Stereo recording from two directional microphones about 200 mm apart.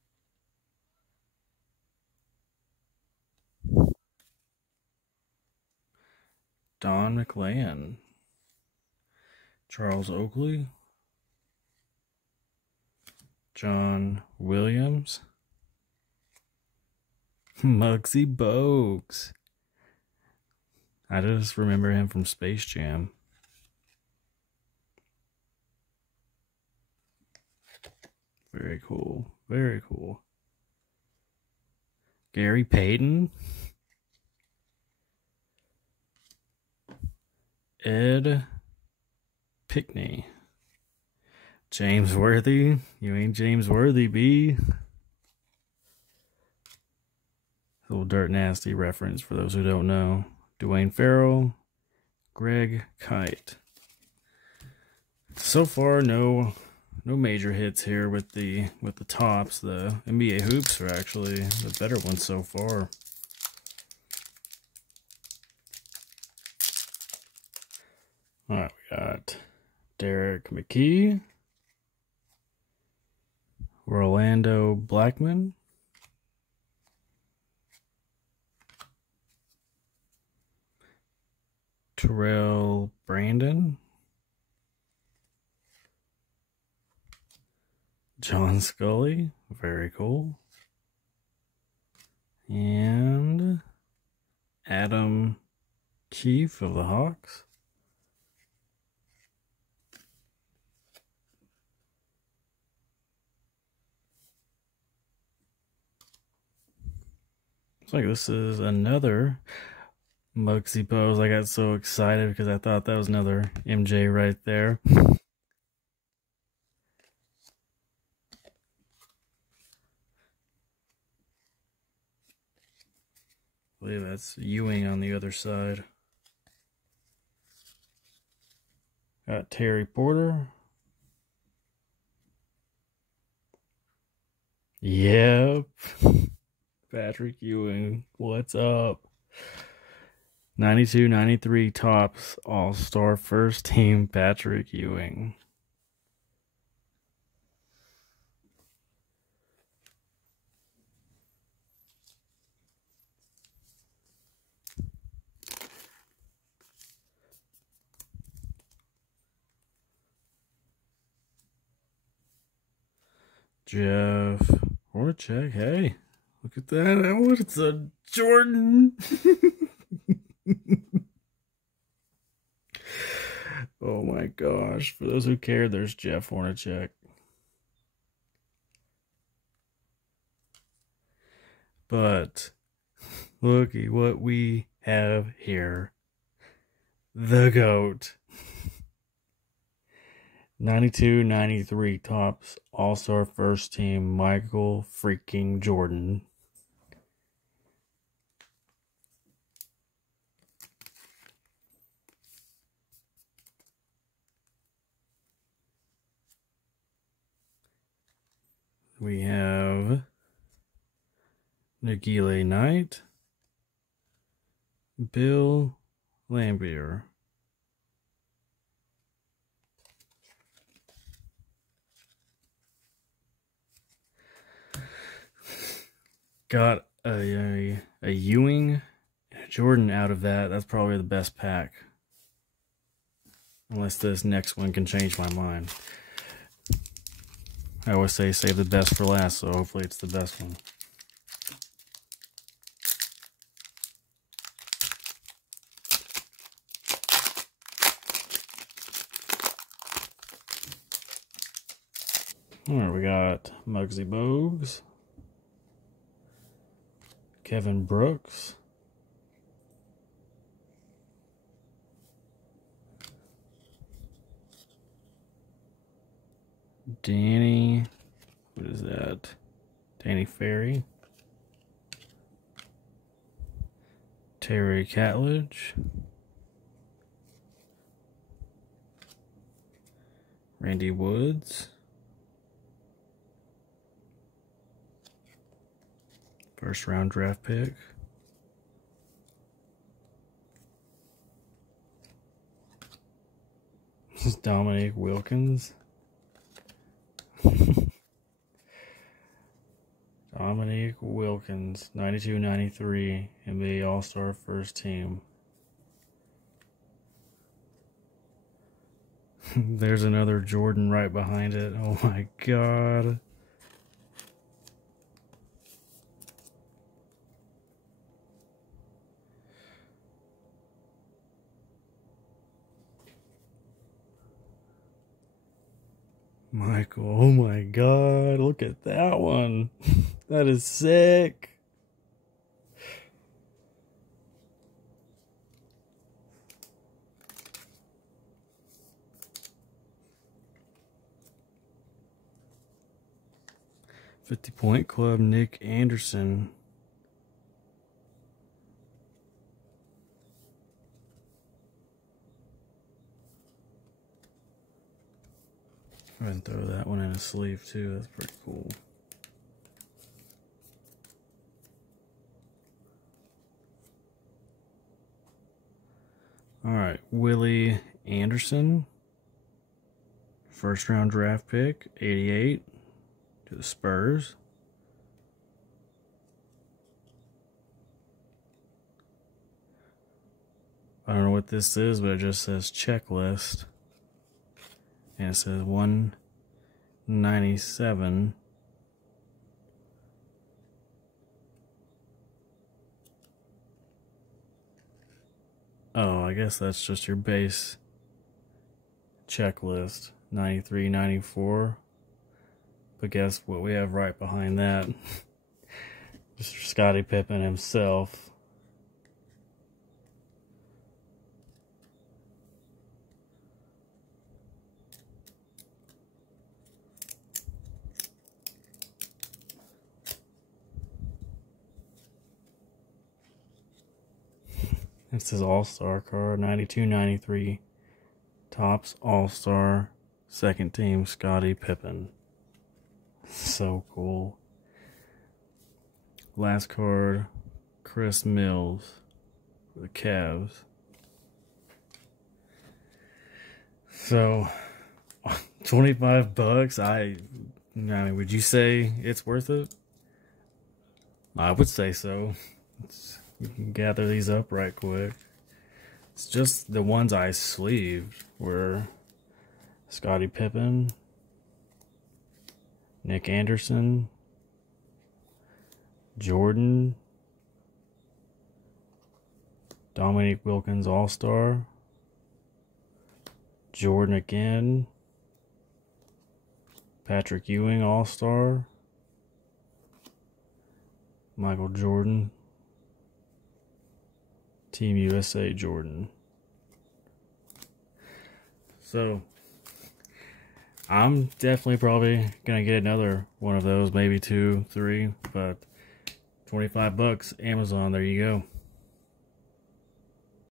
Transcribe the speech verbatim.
Don McLean, Charles Oakley, John Williams, Muggsy Bogues. I just remember him from Space Jam. Very cool. Very cool. Gary Payton. Ed Pickney. James Worthy. You ain't James Worthy, B. A little Dirt Nasty reference for those who don't know. Dwayne Farrell. Greg Kite. So far, no no major hits here with the with the tops. The N B A hoops are actually the better ones so far. Alright, we got Derek McKee, Orlando Blackman, Terrell Brandon, John Scully, very cool, and Adam Keefe of the Hawks. Like this is another Muggsy Bogues. I got so excited because I thought that was another M J right there. I believe that's Ewing on the other side. Got Terry Porter. Yep. Patrick Ewing, what's up? ninety-two ninety-three Topps All-Star First Team Patrick Ewing. Jeff Hornacek, hey. Look at that. Oh, it's a Jordan. Oh my gosh. For those who care, there's Jeff Hornacek. But look at what we have here. The GOAT. ninety-two ninety-three Topps All-Star First Team Michael freaking Jordan. We have Nagile Knight, Bill Laimbeer, got a, a, a Ewing and a Jordan out of that. That's probably the best pack. Unless this next one can change my mind. I always say save the best for last, so hopefully it's the best one. Alright, we got Muggsy Bogues, Kevin Brooks, Danny, what is that? Danny Ferry. Terry Catledge. Randy Woods. First round draft pick. This is Dominique Wilkins. Dominique Wilkins, ninety-two ninety-three, N B A All-Star First Team. There's another Jordan right behind it. Oh my God. Michael, oh my God, look at that one. That is sick. fifty point club, Nick Anderson. Go ahead and throw that one in a sleeve too, that's pretty cool. Alright, Willie Anderson. First round draft pick, eighty-eight to the Spurs. I don't know what this is, but it just says checklist. And it says one ninety-seven. Oh, I guess that's just your base checklist. ninety-three ninety-four. But guess what we have right behind that? Mister Scottie Pippen himself. This is All-Star card, ninety-two ninety-three. Topps All-Star, second team, Scottie Pippen. So cool. Last card, Chris Mills for the Cavs. So, twenty-five bucks, I, I mean, would you say it's worth it? I would say so. It's, you can gather these up right quick. It's just the ones I sleeved were Scottie Pippen, Nick Anderson, Jordan, Dominique Wilkins All-Star, Jordan again, Patrick Ewing All-Star, Michael Jordan, Team U S A Jordan. So, I'm definitely probably gonna get another one of those, maybe two, three, but twenty-five bucks, Amazon, there you go.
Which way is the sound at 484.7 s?
45° left (ahead or behind).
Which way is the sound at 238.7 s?
55° left (ahead or behind).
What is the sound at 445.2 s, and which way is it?
Speech, 50° left (ahead or behind).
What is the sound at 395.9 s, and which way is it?
Speech, 60° left (ahead or behind).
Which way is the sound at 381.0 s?
60° left (ahead or behind).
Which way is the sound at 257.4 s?
35° left (ahead or behind).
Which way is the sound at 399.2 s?
55° left (ahead or behind).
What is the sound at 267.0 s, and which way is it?
Speech, 60° left (ahead or behind).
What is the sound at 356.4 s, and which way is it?
Speech, 55° left (ahead or behind).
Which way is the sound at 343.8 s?
55° left (ahead or behind).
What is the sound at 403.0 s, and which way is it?
Speech, 50° left (ahead or behind).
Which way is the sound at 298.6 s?
45° left (ahead or behind).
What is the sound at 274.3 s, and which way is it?
Speech, 55° left (ahead or behind).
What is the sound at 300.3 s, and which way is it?
Speech, 40° left (ahead or behind).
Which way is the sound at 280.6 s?
60° left (ahead or behind).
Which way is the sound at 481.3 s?
35° left (ahead or behind).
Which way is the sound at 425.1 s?
45° left (ahead or behind).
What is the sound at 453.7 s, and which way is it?
Speech, 50° left (ahead or behind).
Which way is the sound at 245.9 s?
Centre (ahead or behind).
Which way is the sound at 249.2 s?
5° right (ahead or behind).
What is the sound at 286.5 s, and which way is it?
Speech, 60° left (ahead or behind).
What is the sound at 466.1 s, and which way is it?
Speech, 40° left (ahead or behind).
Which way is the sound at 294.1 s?
45° left (ahead or behind).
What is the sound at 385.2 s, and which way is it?
Speech, 60° left (ahead or behind).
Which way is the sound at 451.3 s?
60° left (ahead or behind).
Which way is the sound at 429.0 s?
50° left (ahead or behind).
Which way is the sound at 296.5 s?
15° right (ahead or behind).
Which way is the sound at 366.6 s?
60° left (ahead or behind).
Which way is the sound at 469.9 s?
40° left (ahead or behind).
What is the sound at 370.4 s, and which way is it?
Speech, 60° left (ahead or behind).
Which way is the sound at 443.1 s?
50° left (ahead or behind).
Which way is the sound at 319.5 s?
55° left (ahead or behind).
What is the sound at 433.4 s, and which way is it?
Speech, 45° left (ahead or behind).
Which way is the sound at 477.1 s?
40° left (ahead or behind).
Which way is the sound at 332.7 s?
50° left (ahead or behind).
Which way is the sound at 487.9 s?
50° left (ahead or behind).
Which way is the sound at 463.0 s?
40° left (ahead or behind).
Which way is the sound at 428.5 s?
45° left (ahead or behind).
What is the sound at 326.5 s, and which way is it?
Speech, 55° left (ahead or behind).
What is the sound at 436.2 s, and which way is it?
Speech, 60° left (ahead or behind).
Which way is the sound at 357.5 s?
55° left (ahead or behind).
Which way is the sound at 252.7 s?
35° left (ahead or behind).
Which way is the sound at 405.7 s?
50° left (ahead or behind).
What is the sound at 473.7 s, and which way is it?
Speech, 40° left (ahead or behind).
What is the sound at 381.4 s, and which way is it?
Speech, 55° left (ahead or behind).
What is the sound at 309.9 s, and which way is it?
Speech, 55° left (ahead or behind).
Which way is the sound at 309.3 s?
55° left (ahead or behind).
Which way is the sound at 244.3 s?
5° right (ahead or behind).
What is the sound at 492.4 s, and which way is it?
Speech, 45° left (ahead or behind).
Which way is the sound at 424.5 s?
35° left (ahead or behind).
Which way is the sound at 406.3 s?
45° left (ahead or behind).